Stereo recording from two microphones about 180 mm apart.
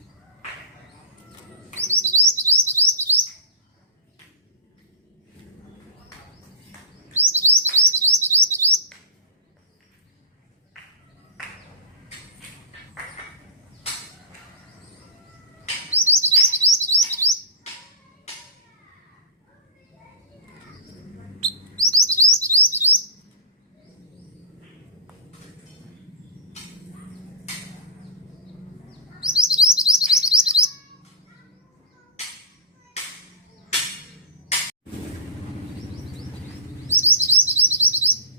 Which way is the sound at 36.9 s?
10° right (ahead or behind).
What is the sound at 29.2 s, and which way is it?
Chirp, 5° right (ahead or behind).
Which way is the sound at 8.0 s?
15° right (ahead or behind).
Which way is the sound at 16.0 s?
10° right (ahead or behind).